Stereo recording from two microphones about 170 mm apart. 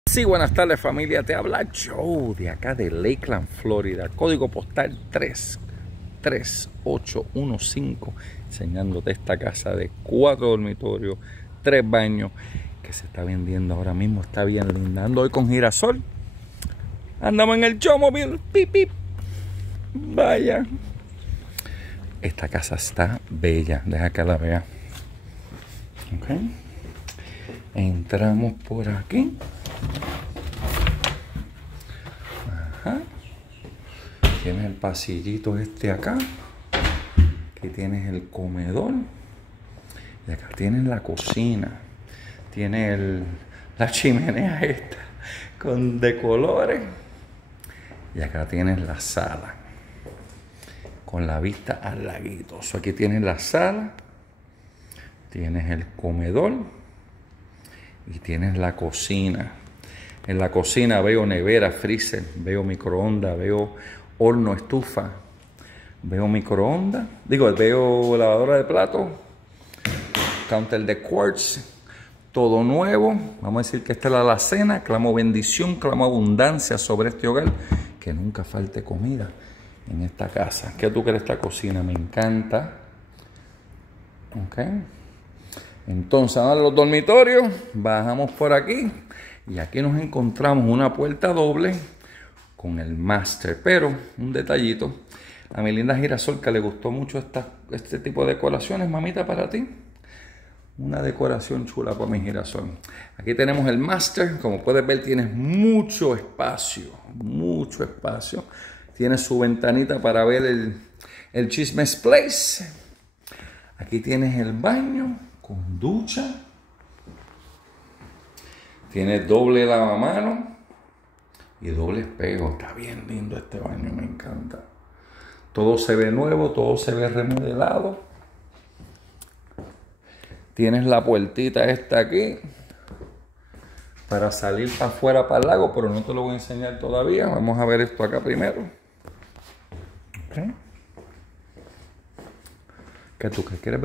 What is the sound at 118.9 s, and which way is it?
Speech, centre (ahead or behind).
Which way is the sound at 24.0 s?
5° right (ahead or behind).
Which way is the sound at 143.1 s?
5° left (ahead or behind).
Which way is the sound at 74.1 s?
5° left (ahead or behind).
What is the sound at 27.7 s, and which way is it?
Speech, centre (ahead or behind).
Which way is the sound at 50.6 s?
Centre (ahead or behind).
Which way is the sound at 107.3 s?
15° left (ahead or behind).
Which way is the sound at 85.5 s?
25° left (ahead or behind).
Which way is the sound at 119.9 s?
Centre (ahead or behind).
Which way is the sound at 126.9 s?
10° right (ahead or behind).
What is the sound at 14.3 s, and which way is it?
Speech, 25° left (ahead or behind).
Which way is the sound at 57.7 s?
Centre (ahead or behind).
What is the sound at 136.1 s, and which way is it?
Speech, 30° left (ahead or behind).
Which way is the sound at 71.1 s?
10° left (ahead or behind).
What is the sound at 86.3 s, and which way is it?
A man's voice, 25° left (ahead or behind).